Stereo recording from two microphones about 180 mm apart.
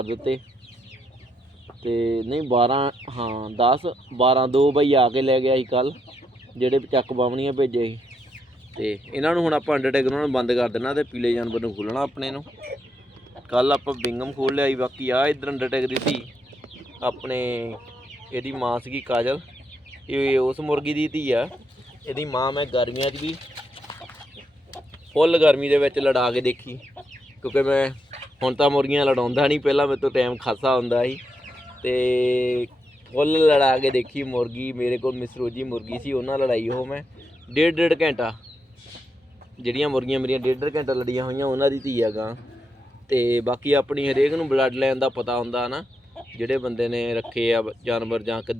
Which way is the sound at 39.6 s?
Centre (ahead or behind).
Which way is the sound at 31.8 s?
10° left (ahead or behind).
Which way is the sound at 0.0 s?
30° right (ahead or behind).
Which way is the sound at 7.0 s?
35° right (ahead or behind).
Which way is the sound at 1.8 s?
30° right (ahead or behind).